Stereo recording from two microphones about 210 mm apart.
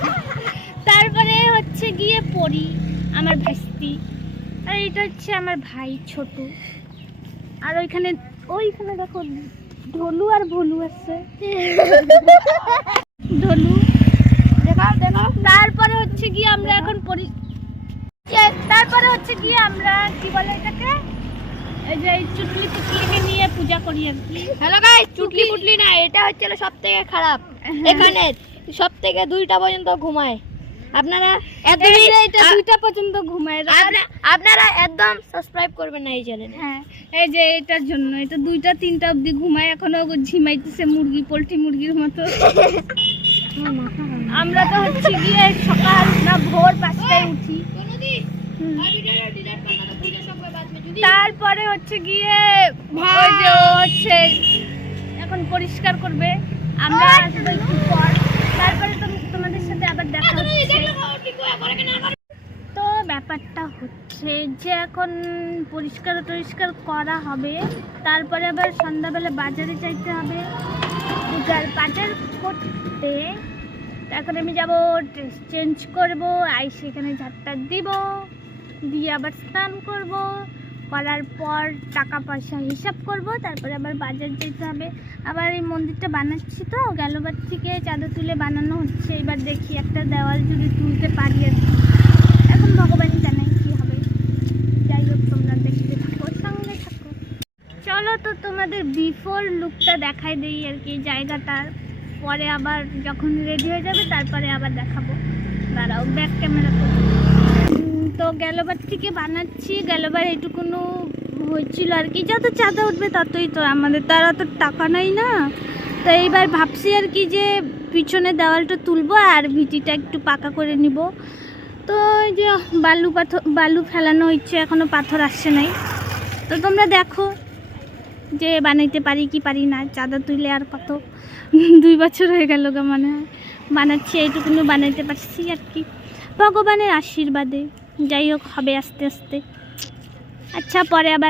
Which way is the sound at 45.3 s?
10° left (ahead or behind).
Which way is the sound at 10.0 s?
10° right (ahead or behind).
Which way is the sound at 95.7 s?
45° left (ahead or behind).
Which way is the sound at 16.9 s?
20° left (ahead or behind).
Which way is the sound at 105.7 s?
10° left (ahead or behind).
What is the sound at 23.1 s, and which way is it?
Speech, 30° left (ahead or behind).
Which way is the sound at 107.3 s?
Centre (ahead or behind).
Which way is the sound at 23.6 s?
25° left (ahead or behind).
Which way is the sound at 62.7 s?
15° left (ahead or behind).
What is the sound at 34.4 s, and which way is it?
A woman's voice, 15° left (ahead or behind).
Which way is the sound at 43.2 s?
55° right (ahead or behind).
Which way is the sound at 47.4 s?
55° left (ahead or behind).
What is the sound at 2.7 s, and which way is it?
Vehicle, 55° left (ahead or behind).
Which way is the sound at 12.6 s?
20° right (ahead or behind).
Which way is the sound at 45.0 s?
15° right (ahead or behind).